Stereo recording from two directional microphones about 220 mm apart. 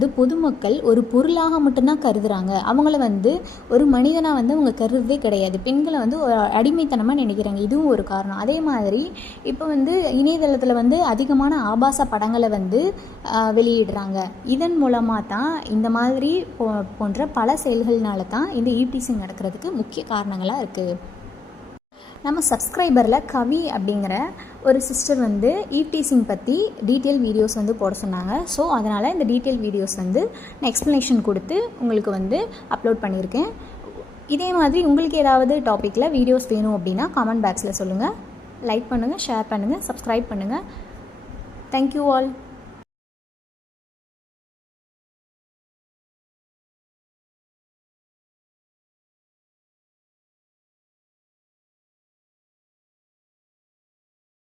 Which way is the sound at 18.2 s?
15° left (ahead or behind).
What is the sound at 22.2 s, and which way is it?
A woman's voice, 15° left (ahead or behind).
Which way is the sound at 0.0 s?
20° left (ahead or behind).